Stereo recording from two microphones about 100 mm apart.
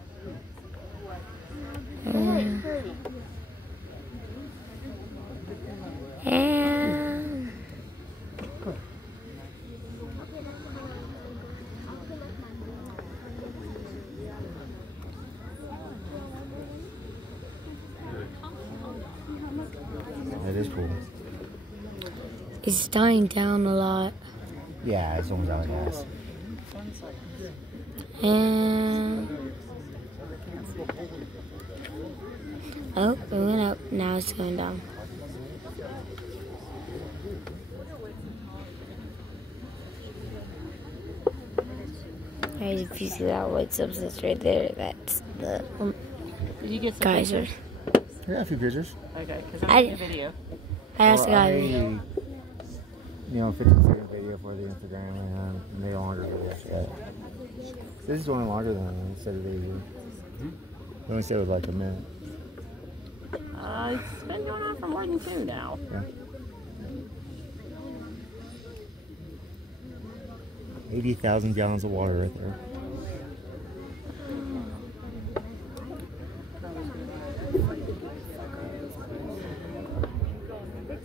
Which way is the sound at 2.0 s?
25° right (ahead or behind).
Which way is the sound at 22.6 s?
55° right (ahead or behind).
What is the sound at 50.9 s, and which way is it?
A woman's voice, 90° right.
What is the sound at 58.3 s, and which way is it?
Speech, 45° right (ahead or behind).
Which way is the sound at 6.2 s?
20° right (ahead or behind).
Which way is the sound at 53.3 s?
65° right (ahead or behind).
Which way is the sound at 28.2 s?
45° right (ahead or behind).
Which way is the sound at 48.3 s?
90° right.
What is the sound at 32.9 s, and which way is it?
A woman's voice, 90° right.